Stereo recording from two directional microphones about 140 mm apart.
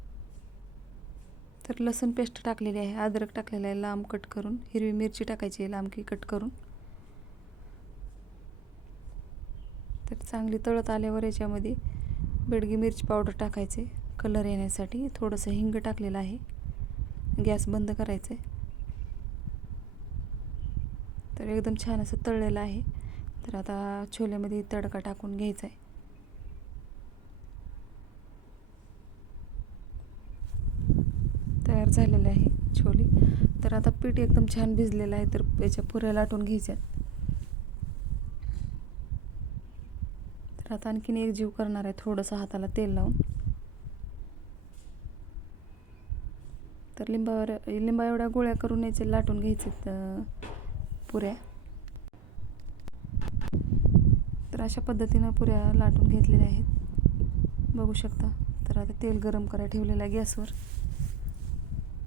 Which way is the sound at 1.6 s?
5° left (ahead or behind).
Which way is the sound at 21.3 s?
5° right (ahead or behind).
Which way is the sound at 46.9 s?
15° right (ahead or behind).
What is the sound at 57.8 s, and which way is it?
A woman's voice, 15° right (ahead or behind).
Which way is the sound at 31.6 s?
10° right (ahead or behind).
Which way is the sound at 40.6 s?
15° right (ahead or behind).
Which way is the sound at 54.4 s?
15° right (ahead or behind).